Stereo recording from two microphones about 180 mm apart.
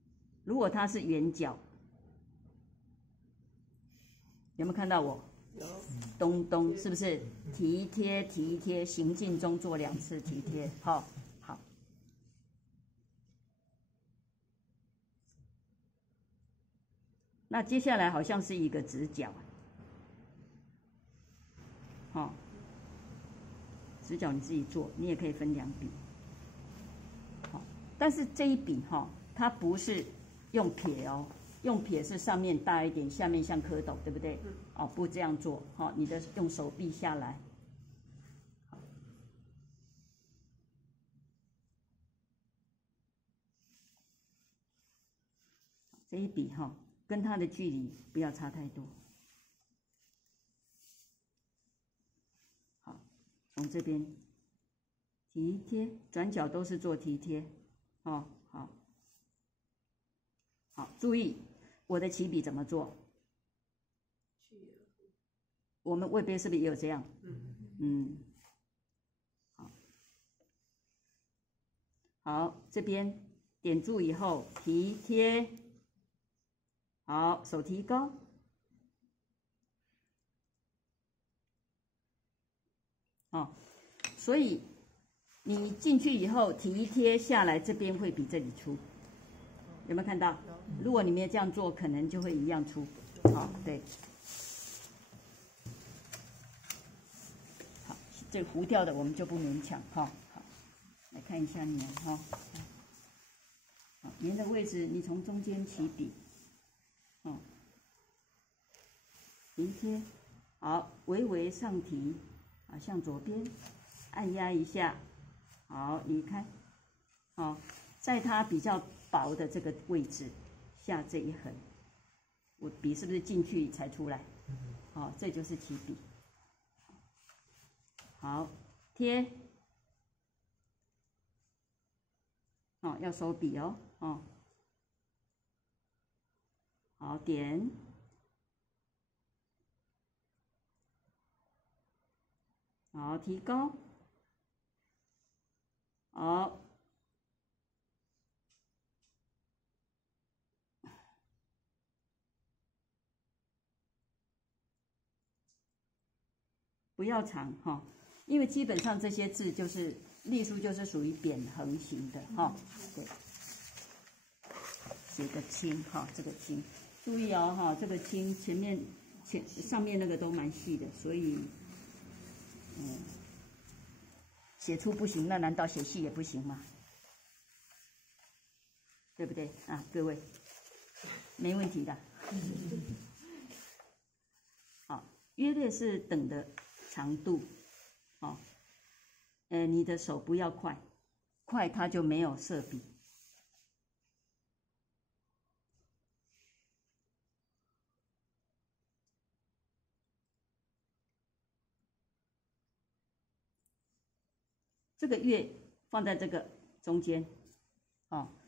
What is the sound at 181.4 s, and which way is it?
Speech, 20° left (ahead or behind).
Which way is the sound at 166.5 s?
25° left (ahead or behind).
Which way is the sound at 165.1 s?
15° left (ahead or behind).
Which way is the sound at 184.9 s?
20° left (ahead or behind).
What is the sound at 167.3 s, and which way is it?
Speech, 40° left (ahead or behind).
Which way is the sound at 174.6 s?
15° left (ahead or behind).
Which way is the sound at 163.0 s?
20° left (ahead or behind).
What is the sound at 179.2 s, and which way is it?
Speech, 15° left (ahead or behind).